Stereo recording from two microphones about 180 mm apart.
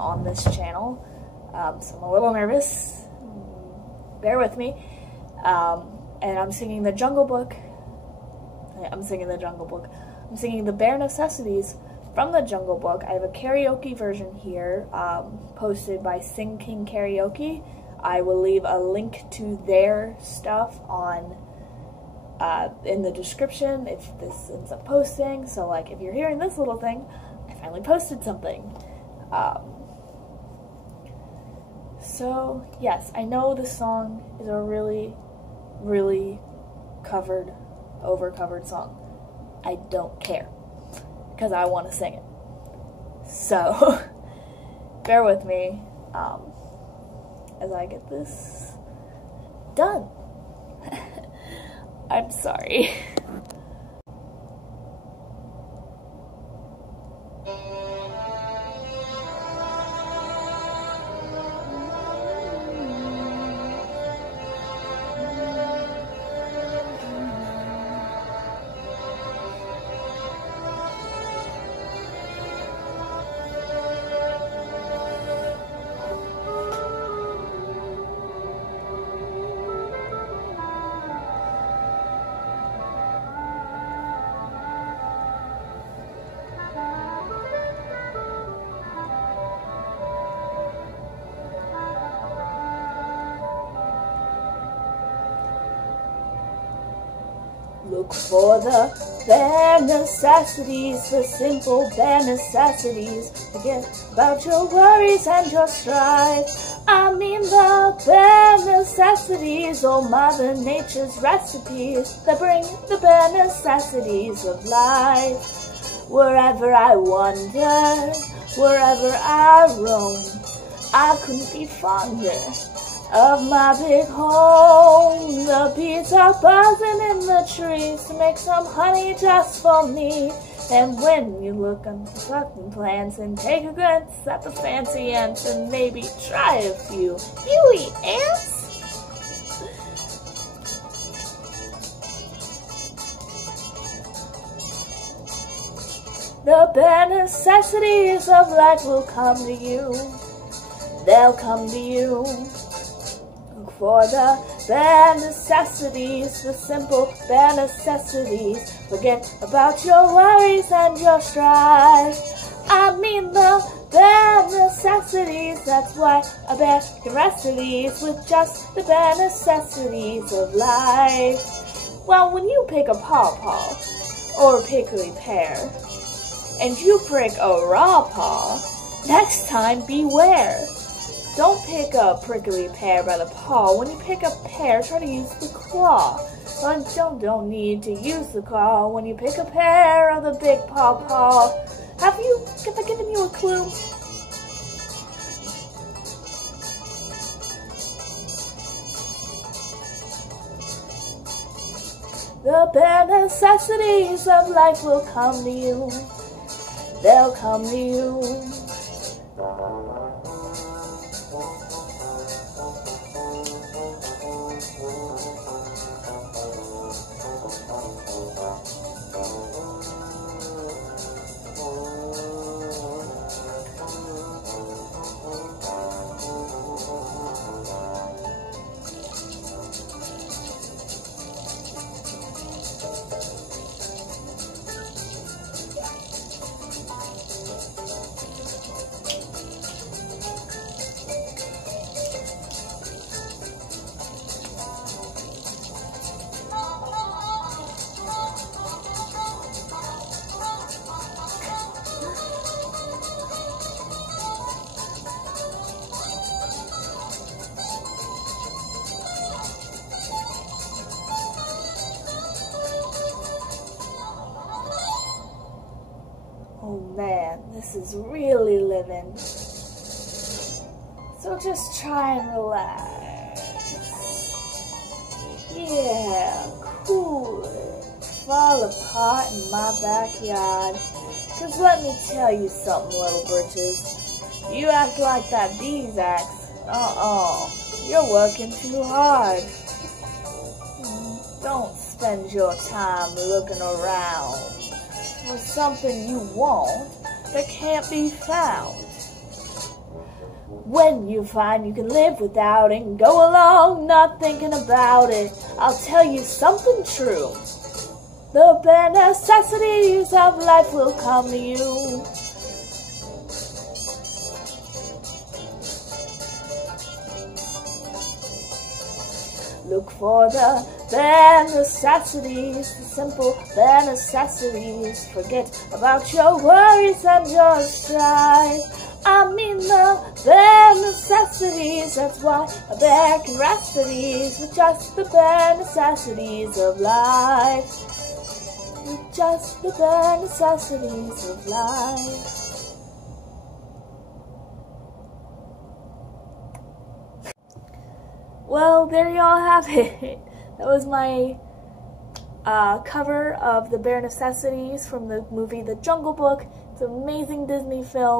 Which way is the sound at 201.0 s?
60° right (ahead or behind).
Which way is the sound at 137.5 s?
55° right (ahead or behind).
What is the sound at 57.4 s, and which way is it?
Music, 55° right (ahead or behind).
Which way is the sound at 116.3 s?
Centre (ahead or behind).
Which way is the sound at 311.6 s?
60° right (ahead or behind).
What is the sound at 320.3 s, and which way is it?
Speech, 60° right (ahead or behind).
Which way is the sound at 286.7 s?
60° right (ahead or behind).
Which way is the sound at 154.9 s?
55° right (ahead or behind).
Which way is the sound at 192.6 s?
60° right (ahead or behind).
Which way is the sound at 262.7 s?
60° right (ahead or behind).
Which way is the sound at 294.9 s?
60° right (ahead or behind).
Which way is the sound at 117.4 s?
60° right (ahead or behind).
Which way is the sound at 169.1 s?
60° right (ahead or behind).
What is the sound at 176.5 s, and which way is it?
Music, 60° right (ahead or behind).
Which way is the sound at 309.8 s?
60° right (ahead or behind).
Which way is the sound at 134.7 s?
60° right (ahead or behind).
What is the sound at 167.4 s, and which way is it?
Music, 55° right (ahead or behind).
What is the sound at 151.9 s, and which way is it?
Music, 60° right (ahead or behind).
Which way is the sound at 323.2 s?
60° right (ahead or behind).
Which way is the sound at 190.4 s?
60° right (ahead or behind).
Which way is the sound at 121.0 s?
60° right (ahead or behind).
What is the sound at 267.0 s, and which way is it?
A woman's voice, 5° right (ahead or behind).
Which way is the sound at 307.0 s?
60° right (ahead or behind).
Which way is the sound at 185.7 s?
50° right (ahead or behind).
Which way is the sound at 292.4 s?
60° right (ahead or behind).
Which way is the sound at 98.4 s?
60° right (ahead or behind).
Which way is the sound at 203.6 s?
60° right (ahead or behind).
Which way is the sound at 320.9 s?
5° right (ahead or behind).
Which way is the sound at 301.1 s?
Centre (ahead or behind).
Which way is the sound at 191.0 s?
60° right (ahead or behind).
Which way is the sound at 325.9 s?
55° right (ahead or behind).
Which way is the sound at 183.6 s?
60° right (ahead or behind).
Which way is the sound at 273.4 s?
60° right (ahead or behind).